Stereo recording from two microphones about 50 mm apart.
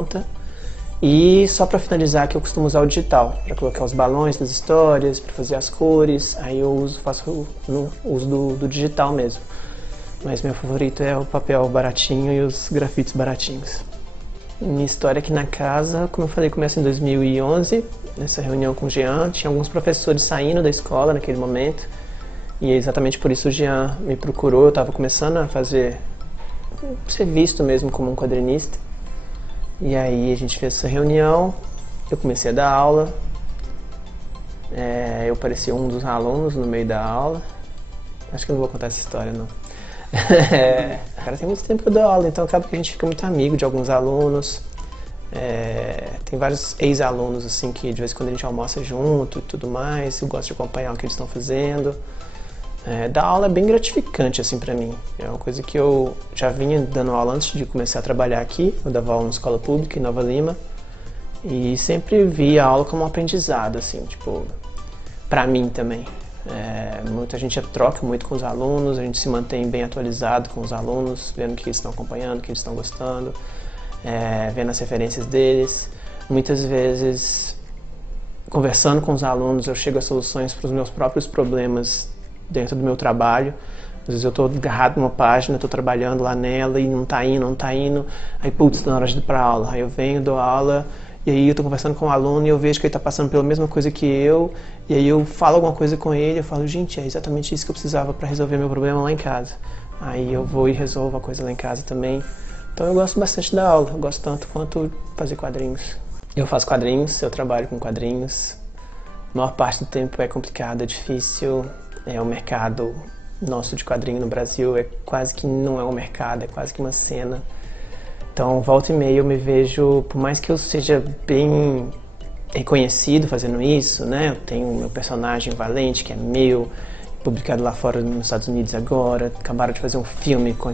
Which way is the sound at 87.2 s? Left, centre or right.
Right.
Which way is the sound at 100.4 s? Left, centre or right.
Right.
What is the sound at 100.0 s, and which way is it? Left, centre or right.
Speech, centre.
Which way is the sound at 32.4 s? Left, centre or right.
Right.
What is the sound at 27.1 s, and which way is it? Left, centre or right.
Speech, right.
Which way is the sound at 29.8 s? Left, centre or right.
Right.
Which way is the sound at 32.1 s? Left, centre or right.
Centre.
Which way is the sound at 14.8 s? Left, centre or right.
Right.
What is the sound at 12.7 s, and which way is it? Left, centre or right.
Speech, centre.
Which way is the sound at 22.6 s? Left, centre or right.
Right.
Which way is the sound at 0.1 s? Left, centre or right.
Right.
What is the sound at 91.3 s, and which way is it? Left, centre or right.
Speech, centre.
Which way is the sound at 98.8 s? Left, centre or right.
Right.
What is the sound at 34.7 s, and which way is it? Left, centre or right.
Speech, right.